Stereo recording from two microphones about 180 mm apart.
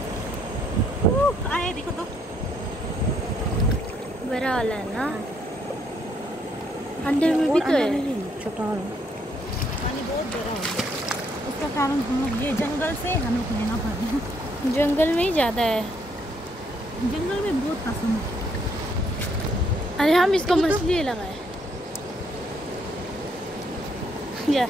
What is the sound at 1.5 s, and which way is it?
Speech, 5° left (ahead or behind).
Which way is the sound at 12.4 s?
10° left (ahead or behind).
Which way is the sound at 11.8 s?
15° left (ahead or behind).